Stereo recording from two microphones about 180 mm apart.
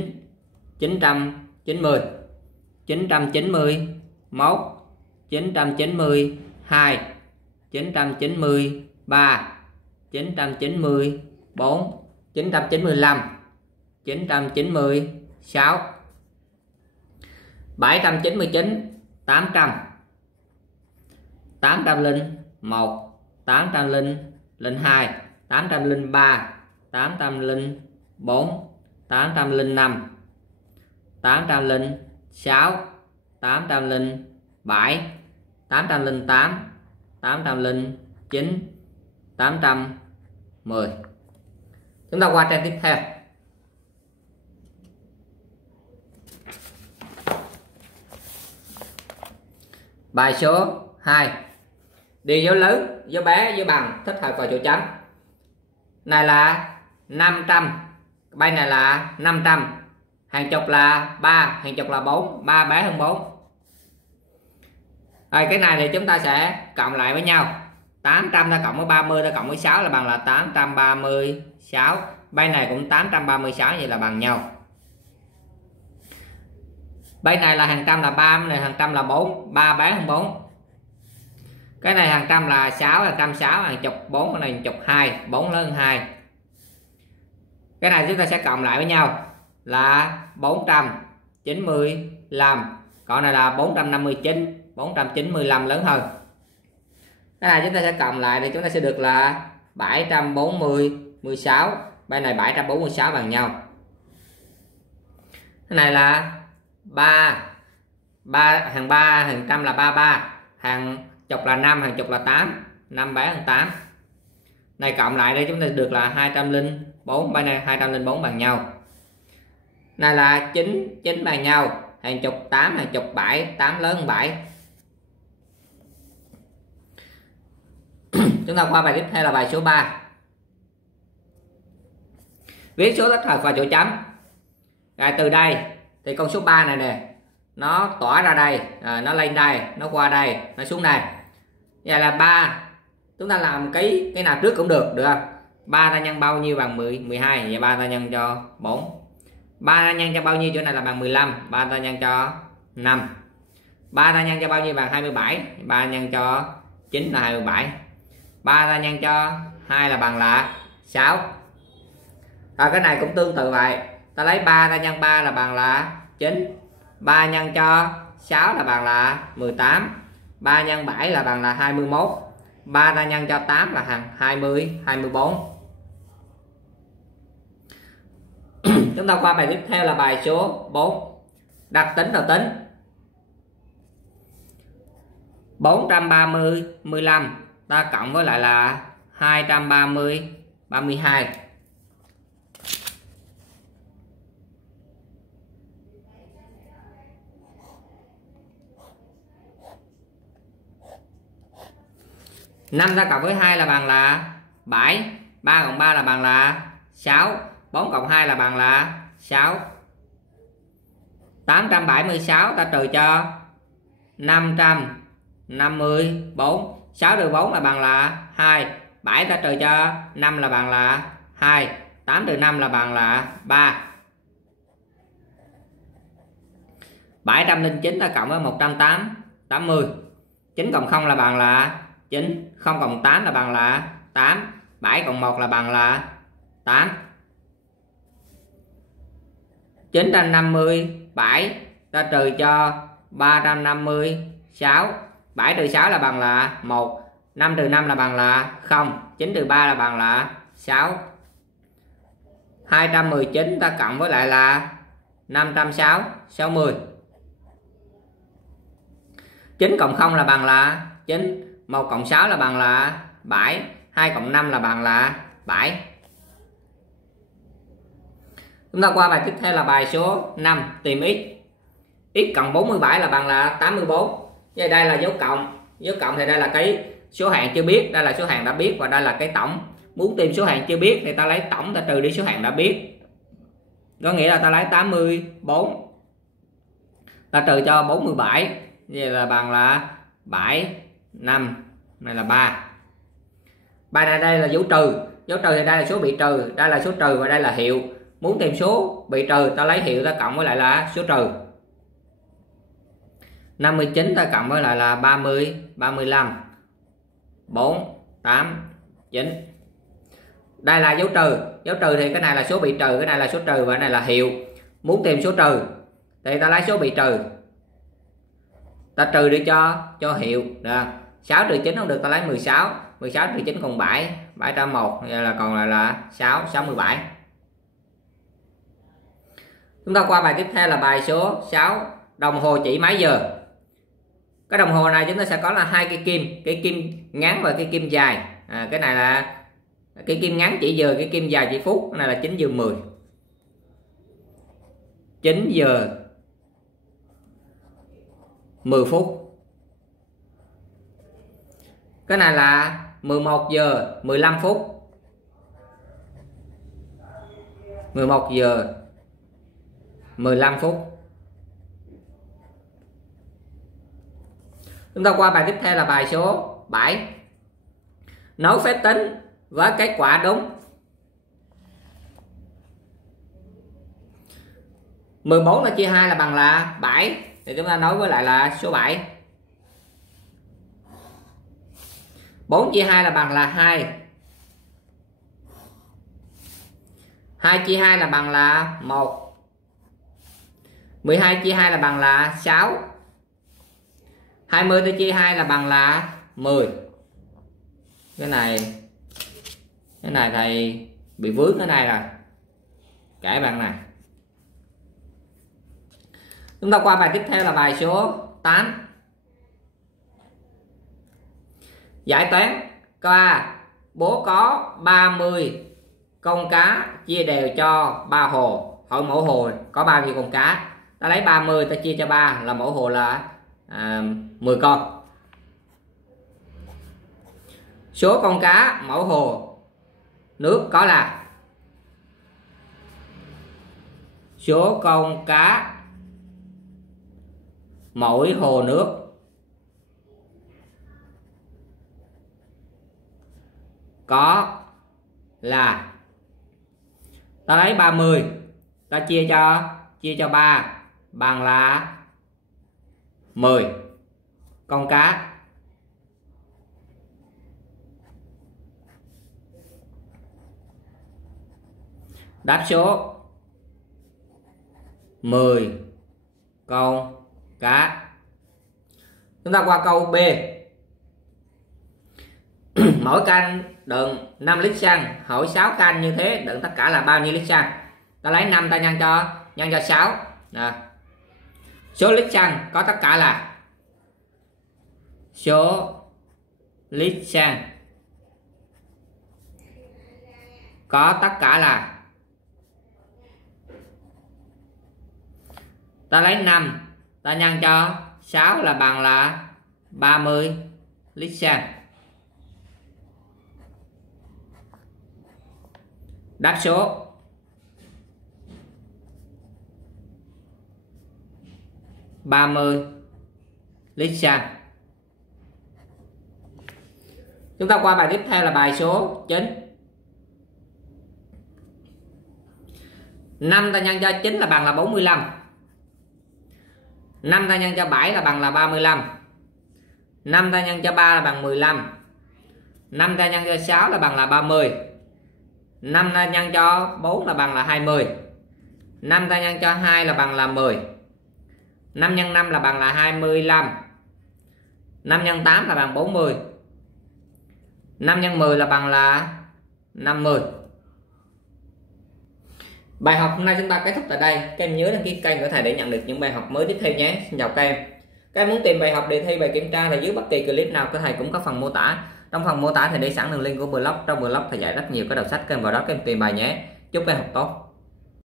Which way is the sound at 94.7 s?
40° left (ahead or behind).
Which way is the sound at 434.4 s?
35° left (ahead or behind).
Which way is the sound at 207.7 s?
40° left (ahead or behind).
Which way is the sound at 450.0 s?
35° left (ahead or behind).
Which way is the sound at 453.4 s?
30° left (ahead or behind).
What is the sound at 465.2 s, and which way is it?
A man's voice, 35° left (ahead or behind).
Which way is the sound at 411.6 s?
25° left (ahead or behind).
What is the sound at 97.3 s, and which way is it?
A woman's voice, 30° left (ahead or behind).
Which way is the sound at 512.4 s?
35° left (ahead or behind).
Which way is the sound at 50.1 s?
25° left (ahead or behind).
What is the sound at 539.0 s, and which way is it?
Speech, 25° left (ahead or behind).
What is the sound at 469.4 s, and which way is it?
A woman's voice, 20° left (ahead or behind).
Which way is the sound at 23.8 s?
35° left (ahead or behind).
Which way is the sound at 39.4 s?
25° left (ahead or behind).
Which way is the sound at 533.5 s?
40° left (ahead or behind).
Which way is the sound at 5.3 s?
35° left (ahead or behind).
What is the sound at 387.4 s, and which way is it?
A woman's voice, 25° left (ahead or behind).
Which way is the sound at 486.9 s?
35° left (ahead or behind).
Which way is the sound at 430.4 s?
25° left (ahead or behind).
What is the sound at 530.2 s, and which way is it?
Speech, 25° left (ahead or behind).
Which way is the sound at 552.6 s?
25° left (ahead or behind).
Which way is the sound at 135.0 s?
35° left (ahead or behind).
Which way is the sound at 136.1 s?
25° left (ahead or behind).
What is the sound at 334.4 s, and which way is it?
A woman's voice, 30° left (ahead or behind).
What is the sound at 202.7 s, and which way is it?
Speech, 30° left (ahead or behind).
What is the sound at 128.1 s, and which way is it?
Speech, 25° left (ahead or behind).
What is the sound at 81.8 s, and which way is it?
A woman's voice, 35° left (ahead or behind).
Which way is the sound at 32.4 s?
30° left (ahead or behind).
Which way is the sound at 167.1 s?
25° left (ahead or behind).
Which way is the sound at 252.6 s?
25° left (ahead or behind).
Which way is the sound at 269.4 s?
25° left (ahead or behind).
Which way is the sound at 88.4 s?
35° left (ahead or behind).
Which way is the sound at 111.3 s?
35° left (ahead or behind).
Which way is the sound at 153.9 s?
35° left (ahead or behind).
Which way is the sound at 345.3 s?
35° left (ahead or behind).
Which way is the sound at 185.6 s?
45° left (ahead or behind).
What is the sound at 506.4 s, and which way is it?
Speech, 35° left (ahead or behind).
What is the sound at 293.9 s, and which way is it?
A man's voice, 25° left (ahead or behind).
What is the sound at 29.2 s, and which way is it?
Speech, 30° left (ahead or behind).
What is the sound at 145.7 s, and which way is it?
Speech, 35° left (ahead or behind).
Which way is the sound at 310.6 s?
25° left (ahead or behind).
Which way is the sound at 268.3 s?
20° left (ahead or behind).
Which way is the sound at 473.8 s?
25° left (ahead or behind).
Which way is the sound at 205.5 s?
40° left (ahead or behind).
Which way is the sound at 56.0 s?
25° left (ahead or behind).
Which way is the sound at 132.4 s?
35° left (ahead or behind).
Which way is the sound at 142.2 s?
30° left (ahead or behind).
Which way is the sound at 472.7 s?
25° left (ahead or behind).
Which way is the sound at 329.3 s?
25° left (ahead or behind).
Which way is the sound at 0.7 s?
25° left (ahead or behind).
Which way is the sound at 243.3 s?
30° left (ahead or behind).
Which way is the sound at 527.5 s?
25° left (ahead or behind).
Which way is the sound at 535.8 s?
25° left (ahead or behind).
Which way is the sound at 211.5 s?
35° left (ahead or behind).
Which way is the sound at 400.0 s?
35° left (ahead or behind).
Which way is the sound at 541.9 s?
30° left (ahead or behind).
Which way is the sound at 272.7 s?
25° left (ahead or behind).